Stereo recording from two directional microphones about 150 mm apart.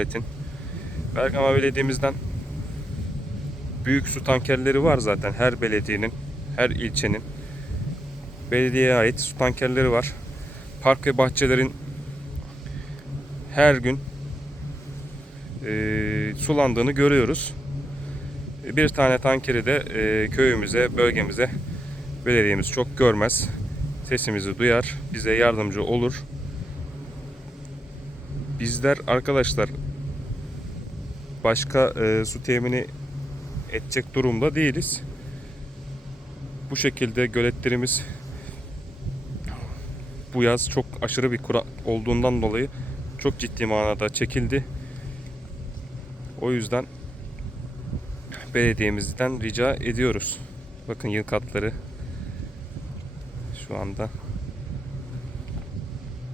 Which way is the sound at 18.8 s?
10° left (ahead or behind).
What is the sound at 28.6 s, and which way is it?
Speech, 10° left (ahead or behind).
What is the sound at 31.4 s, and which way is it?
Speech, 15° left (ahead or behind).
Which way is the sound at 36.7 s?
10° left (ahead or behind).